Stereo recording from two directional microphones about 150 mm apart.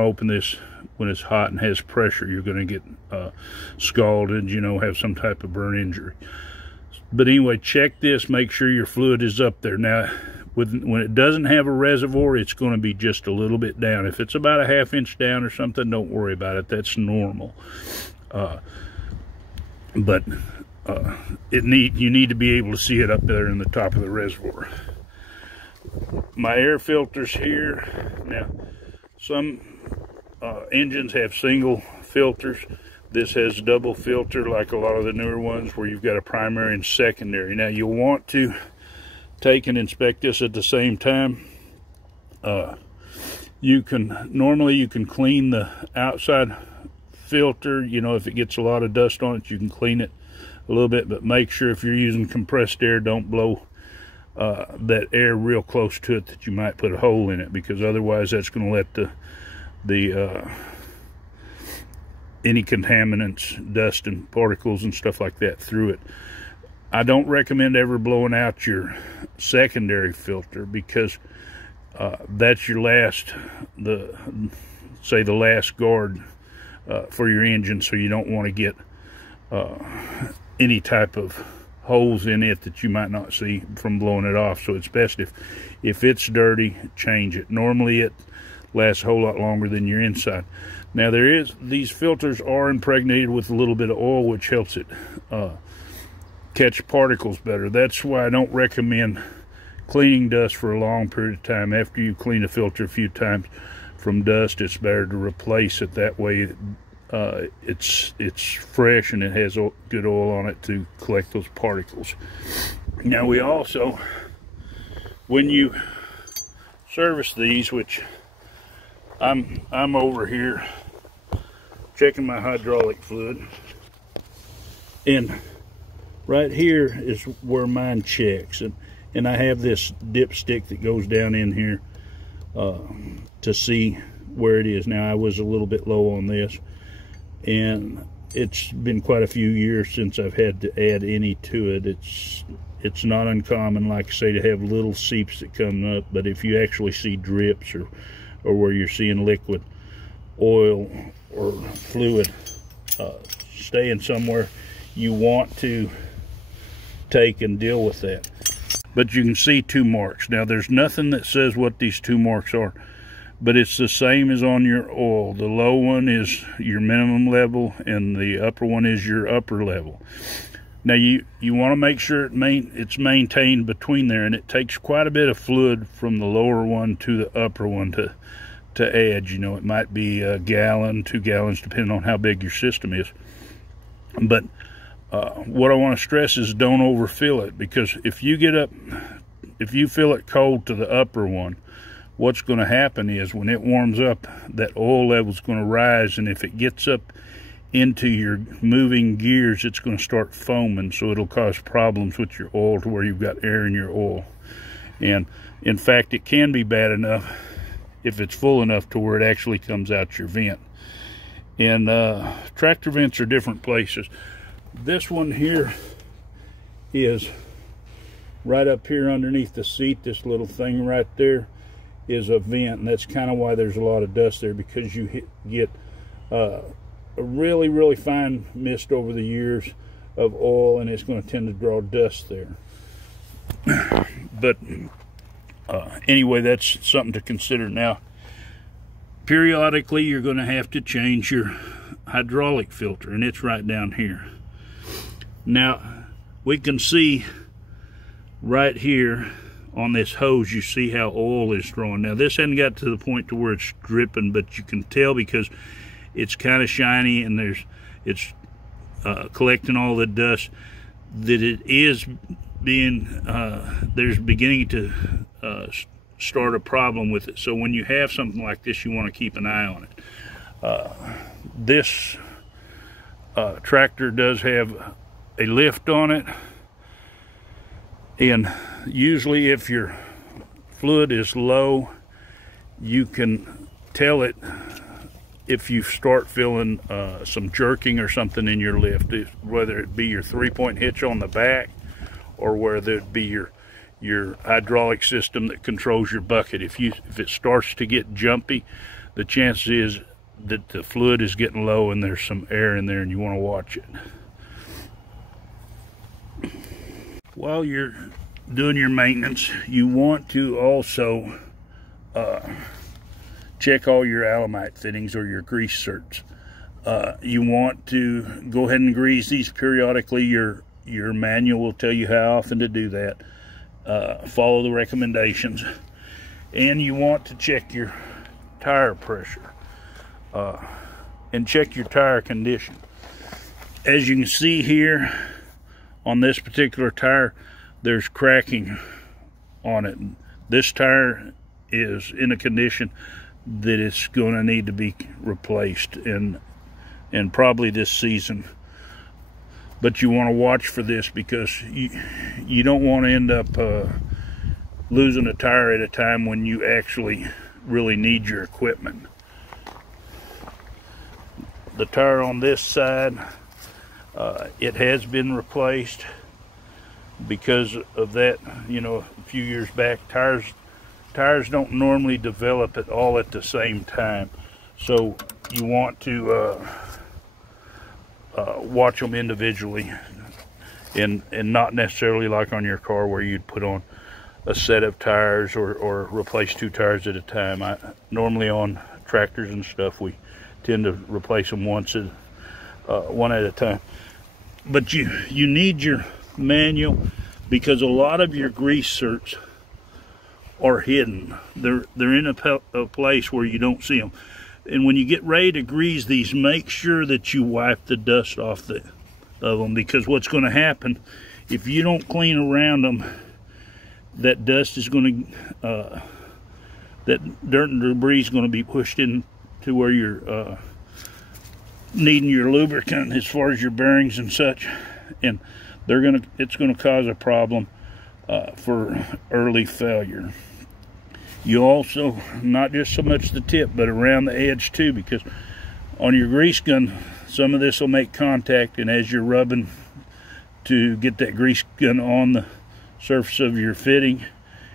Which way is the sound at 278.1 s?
20° left (ahead or behind).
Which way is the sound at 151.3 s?
35° right (ahead or behind).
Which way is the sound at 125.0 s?
15° right (ahead or behind).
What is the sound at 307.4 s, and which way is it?
Speech, 5° left (ahead or behind).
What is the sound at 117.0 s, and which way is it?
Speech, 10° left (ahead or behind).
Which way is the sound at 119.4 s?
5° right (ahead or behind).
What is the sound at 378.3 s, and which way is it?
Speech, 5° left (ahead or behind).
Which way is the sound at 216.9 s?
25° right (ahead or behind).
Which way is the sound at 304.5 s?
15° left (ahead or behind).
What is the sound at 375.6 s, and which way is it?
Speech, 5° left (ahead or behind).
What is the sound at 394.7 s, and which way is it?
Speech, centre (ahead or behind).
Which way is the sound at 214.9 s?
25° right (ahead or behind).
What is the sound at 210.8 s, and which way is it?
Speech, 30° left (ahead or behind).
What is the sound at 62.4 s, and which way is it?
Speech, 15° left (ahead or behind).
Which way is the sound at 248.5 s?
5° right (ahead or behind).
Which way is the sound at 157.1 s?
15° right (ahead or behind).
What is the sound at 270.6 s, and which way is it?
Speech, 15° left (ahead or behind).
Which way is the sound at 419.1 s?
10° left (ahead or behind).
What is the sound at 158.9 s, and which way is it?
Speech, 15° left (ahead or behind).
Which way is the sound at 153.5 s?
15° right (ahead or behind).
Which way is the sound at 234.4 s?
Centre (ahead or behind).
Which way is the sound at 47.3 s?
15° left (ahead or behind).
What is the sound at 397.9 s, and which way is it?
Speech, centre (ahead or behind).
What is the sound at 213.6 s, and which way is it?
Speech, centre (ahead or behind).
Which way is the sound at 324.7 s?
10° left (ahead or behind).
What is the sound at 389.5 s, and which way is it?
Speech, 10° right (ahead or behind).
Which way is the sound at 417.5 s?
10° left (ahead or behind).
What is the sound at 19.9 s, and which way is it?
Speech, 10° left (ahead or behind).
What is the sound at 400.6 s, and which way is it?
Speech, 5° right (ahead or behind).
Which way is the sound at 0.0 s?
10° left (ahead or behind).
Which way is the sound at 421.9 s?
10° left (ahead or behind).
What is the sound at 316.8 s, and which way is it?
Speech, 15° left (ahead or behind).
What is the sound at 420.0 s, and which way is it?
Speech, 10° left (ahead or behind).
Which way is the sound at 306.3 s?
5° right (ahead or behind).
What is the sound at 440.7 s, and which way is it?
Speech, 15° left (ahead or behind).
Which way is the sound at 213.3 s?
15° left (ahead or behind).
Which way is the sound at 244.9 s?
10° right (ahead or behind).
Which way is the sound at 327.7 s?
10° left (ahead or behind).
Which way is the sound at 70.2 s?
15° left (ahead or behind).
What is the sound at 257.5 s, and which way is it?
A man's voice, centre (ahead or behind).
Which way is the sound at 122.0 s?
20° right (ahead or behind).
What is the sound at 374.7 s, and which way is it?
Vehicle, 15° left (ahead or behind).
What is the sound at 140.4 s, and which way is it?
Speech, 20° right (ahead or behind).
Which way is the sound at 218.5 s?
30° right (ahead or behind).